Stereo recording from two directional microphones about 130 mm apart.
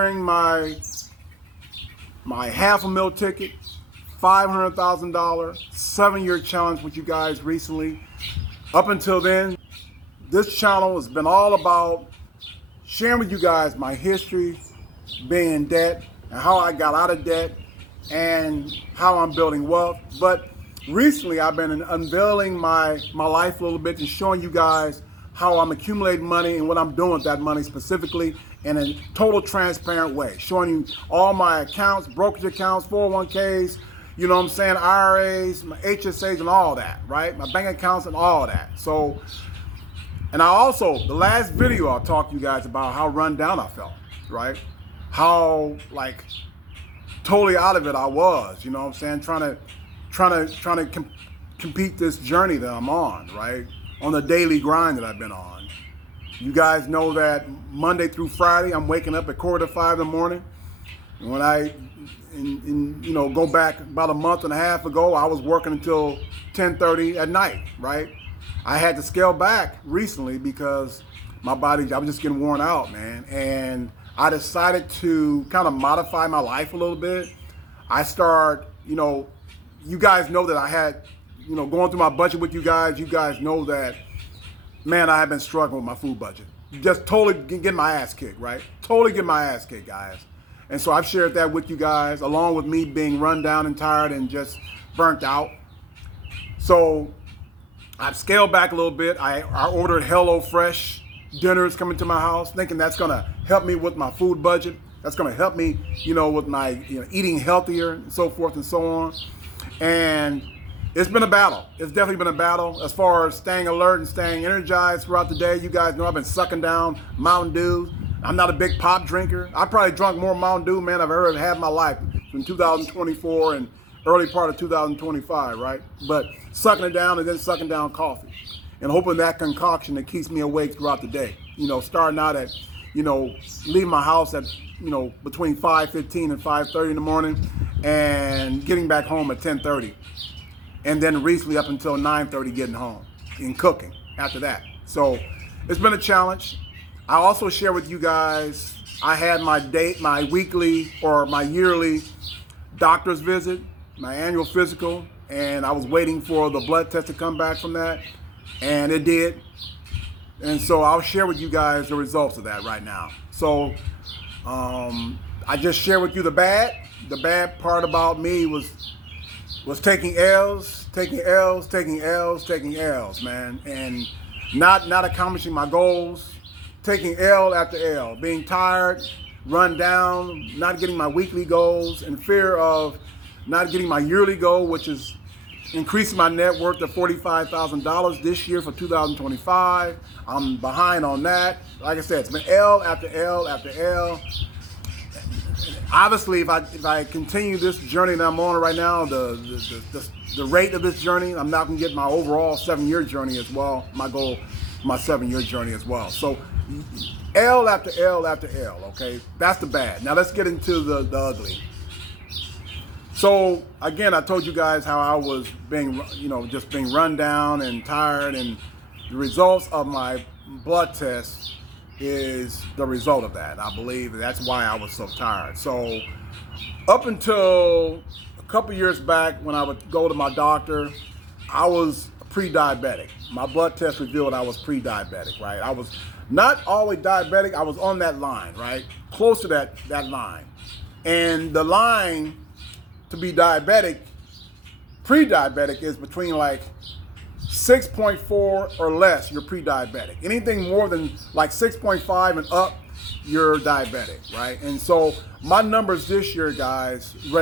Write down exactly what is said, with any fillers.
my my half a mil ticket, five hundred thousand dollars, seven-year challenge with you guys recently. Up until then, this channel has been all about sharing with you guys my history, being in debt, and how I got out of debt, and how I'm building wealth. But recently, I've been unveiling my, my life a little bit and showing you guys how I'm accumulating money and what I'm doing with that money specifically in a total transparent way. Showing you all my accounts, brokerage accounts, four oh one Ks, you know what I'm saying, I R As, my H S As and all that, right? My bank accounts and all that. So, and I also, the last video I talked to you guys about how run down I felt, right? How like totally out of it I was, you know what I'm saying? Trying to, trying to, trying to com compete this journey that I'm on, right? On the daily grind that I've been on. You guys know that Monday through Friday, I'm waking up at quarter to five in the morning. And when I, in, in, you know, go back about a month and a half ago, I was working until ten thirty at night, right? I had to scale back recently because my body, I was just getting worn out, man. And I decided to kind of modify my life a little bit. I start, you know, you guys know that I had, you know, going through my budget with you guys, you guys know that, man, I have been struggling with my food budget. Just totally getting my ass kicked, right? Totally getting my ass kicked, guys. And so I've shared that with you guys, along with me being run down and tired and just burnt out. So I've scaled back a little bit. I, I ordered HelloFresh dinners coming to my house, thinking that's gonna help me with my food budget. That's gonna help me, you know, with my you know, eating healthier and so forth and so on. And it's been a battle. It's definitely been a battle as far as staying alert and staying energized throughout the day. You guys know I've been sucking down Mountain Dew. I'm not a big pop drinker. I probably drunk more Mountain Dew, man, I've ever had in my life in two thousand twenty-four and early part of two thousand twenty-five, right? But sucking it down and then sucking down coffee and hoping that concoction that keeps me awake throughout the day. You know, starting out at, you know, leaving my house at, you know, between five fifteen and five thirty in the morning and getting back home at ten thirty. And then recently up until nine thirty getting home and cooking after that. So it's been a challenge. I also share with you guys, I had my date, my weekly or my yearly doctor's visit, my annual physical, and I was waiting for the blood test to come back from that, and it did. And so I'll share with you guys the results of that right now. So um, I just share with you the bad. The bad part about me was was taking L's, taking L's, taking L's, taking L's, man, and not not accomplishing my goals, taking L after L, being tired, run down, not getting my weekly goals, in fear of not getting my yearly goal, which is increasing my net worth to forty-five thousand dollars this year for two thousand twenty-five. I'm behind on that. Like I said, it's been L after L after L. Obviously, if I if I continue this journey that I'm on right now, the the, the, the rate of this journey, I'm not going to get my overall seven-year journey as well. My goal, my seven-year journey as well. So L after L after L, okay? That's the bad. Now let's get into the, the ugly. So again, I told you guys how I was being, you know, just being run down and tired, and the results of my blood test is the result of that. I believe that's why I was so tired. So up until a couple years back, when I would go to my doctor, I was pre-diabetic. My blood test revealed I was pre-diabetic, right? I was not always diabetic. I was on that line, right? Close to that, that line. And the line to be diabetic, pre-diabetic, is between like six point four or less, you're pre-diabetic. Anything more than like six point five and up, you're diabetic, right? And so my numbers this year, guys,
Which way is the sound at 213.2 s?
20° left (ahead or behind).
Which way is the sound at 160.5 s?
20° left (ahead or behind).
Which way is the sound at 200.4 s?
15° left (ahead or behind).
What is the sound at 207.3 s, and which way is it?
A man's voice, 25° left (ahead or behind).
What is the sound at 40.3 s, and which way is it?
Speech, 20° left (ahead or behind).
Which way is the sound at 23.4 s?
20° left (ahead or behind).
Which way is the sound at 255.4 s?
20° left (ahead or behind).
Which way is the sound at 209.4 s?
20° left (ahead or behind).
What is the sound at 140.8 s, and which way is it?
Speech, 20° left (ahead or behind).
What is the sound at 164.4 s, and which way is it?
Speech, 25° left (ahead or behind).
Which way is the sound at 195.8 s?
20° left (ahead or behind).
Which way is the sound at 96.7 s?
25° left (ahead or behind).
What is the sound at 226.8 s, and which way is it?
Speech, 20° left (ahead or behind).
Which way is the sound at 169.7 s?
25° left (ahead or behind).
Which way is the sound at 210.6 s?
20° left (ahead or behind).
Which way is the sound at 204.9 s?
20° left (ahead or behind).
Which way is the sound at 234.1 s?
20° left (ahead or behind).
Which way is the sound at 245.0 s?
25° left (ahead or behind).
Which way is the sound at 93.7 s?
25° left (ahead or behind).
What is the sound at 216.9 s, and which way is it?
Speech, 20° left (ahead or behind).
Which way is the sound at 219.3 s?
20° left (ahead or behind).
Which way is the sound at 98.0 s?
20° left (ahead or behind).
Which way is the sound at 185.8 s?
20° left (ahead or behind).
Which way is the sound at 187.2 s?
20° left (ahead or behind).